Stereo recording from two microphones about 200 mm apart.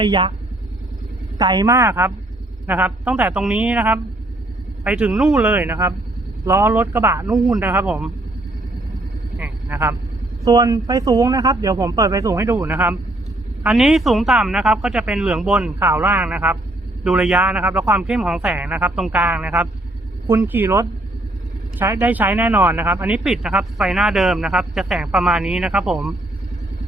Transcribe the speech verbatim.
ระยะไกลมากครับนะครับตั้งแต่ตรงนี้นะครับไปถึงนู่นเลยนะครับล้อรถกระบะนู่นนะครับผมนี่นะครับส่วนไฟสูงนะครับเดี๋ยวผมเปิดไฟสูงให้ดูนะครับอันนี้สูงต่ำนะครับก็จะเป็นเหลืองบนขาวล่างนะครับดูระยะนะครับและความเข้มของแสงนะครับตรงกลางนะครับคุณขี่รถใช้ได้ใช้แน่นอนนะครับอันนี้ปิดนะครับไฟหน้าเดิมนะครับจะแสงประมาณนี้นะครับผม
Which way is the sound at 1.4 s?
20° right (ahead or behind).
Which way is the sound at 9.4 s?
10° right (ahead or behind).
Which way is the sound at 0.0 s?
25° right (ahead or behind).